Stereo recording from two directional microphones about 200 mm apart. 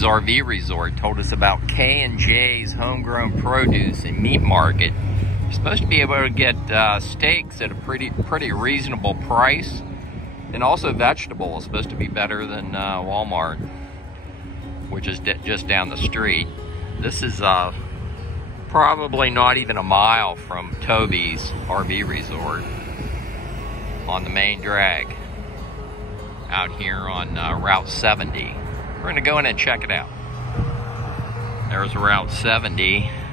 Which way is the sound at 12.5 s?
20° right (ahead or behind).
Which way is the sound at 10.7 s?
5° left (ahead or behind).